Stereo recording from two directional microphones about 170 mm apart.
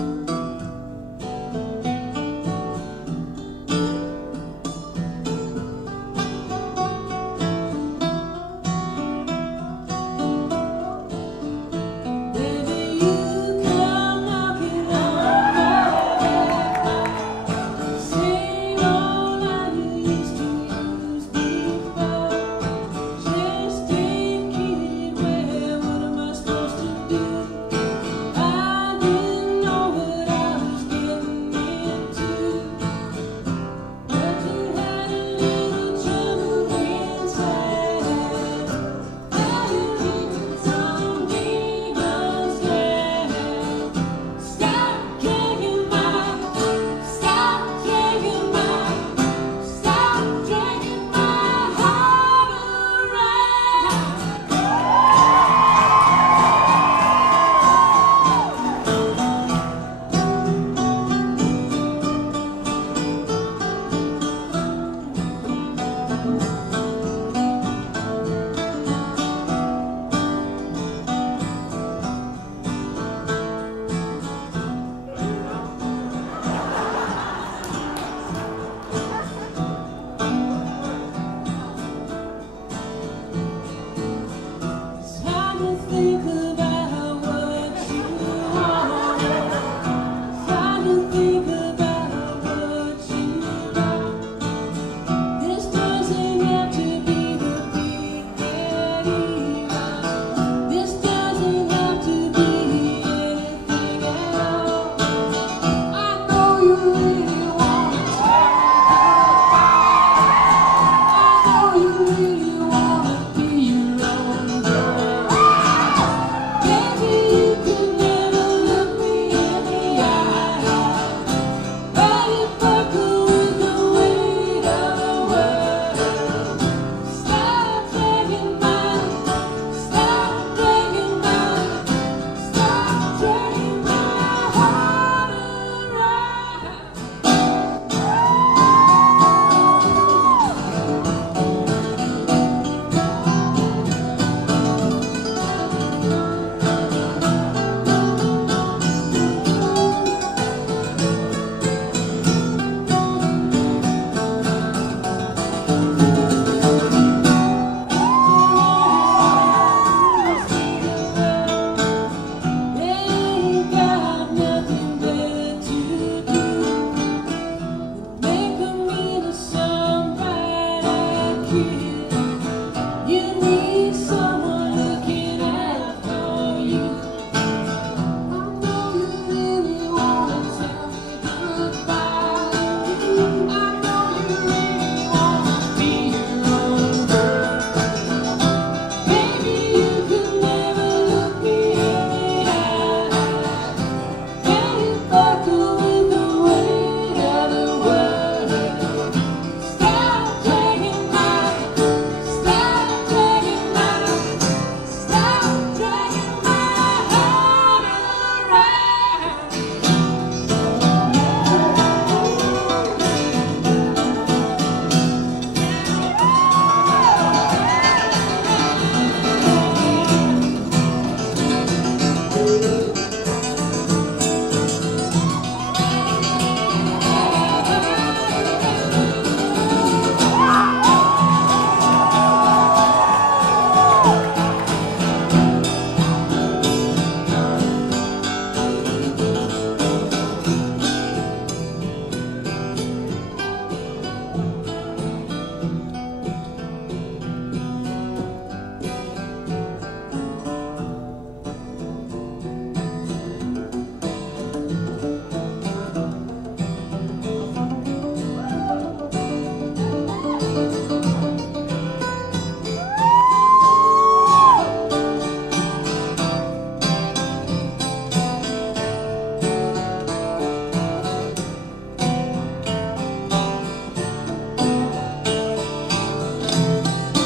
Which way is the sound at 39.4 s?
30° right (ahead or behind).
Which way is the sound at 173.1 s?
25° right (ahead or behind).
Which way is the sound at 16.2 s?
30° right (ahead or behind).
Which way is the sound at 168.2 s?
25° right (ahead or behind).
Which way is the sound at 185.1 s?
25° right (ahead or behind).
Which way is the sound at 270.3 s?
20° right (ahead or behind).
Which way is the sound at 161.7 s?
25° right (ahead or behind).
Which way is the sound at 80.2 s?
30° right (ahead or behind).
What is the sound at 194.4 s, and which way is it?
Music, 25° right (ahead or behind).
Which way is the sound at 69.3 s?
30° right (ahead or behind).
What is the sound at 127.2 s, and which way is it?
Music, 30° right (ahead or behind).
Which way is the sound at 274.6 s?
25° right (ahead or behind).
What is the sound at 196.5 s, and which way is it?
Music, 25° right (ahead or behind).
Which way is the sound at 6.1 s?
30° right (ahead or behind).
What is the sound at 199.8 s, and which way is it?
Music, 25° right (ahead or behind).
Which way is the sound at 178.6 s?
25° right (ahead or behind).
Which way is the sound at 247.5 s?
30° right (ahead or behind).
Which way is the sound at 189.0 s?
25° right (ahead or behind).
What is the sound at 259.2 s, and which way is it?
Music, 25° right (ahead or behind).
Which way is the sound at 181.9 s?
25° right (ahead or behind).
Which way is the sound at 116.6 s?
30° right (ahead or behind).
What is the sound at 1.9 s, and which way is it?
Music, 30° right (ahead or behind).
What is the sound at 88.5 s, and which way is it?
Music, 30° right (ahead or behind).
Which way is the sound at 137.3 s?
30° right (ahead or behind).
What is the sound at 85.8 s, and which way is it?
Music, 30° right (ahead or behind).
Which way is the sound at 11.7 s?
30° right (ahead or behind).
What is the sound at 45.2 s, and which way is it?
Music, 30° right (ahead or behind).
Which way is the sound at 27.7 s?
30° right (ahead or behind).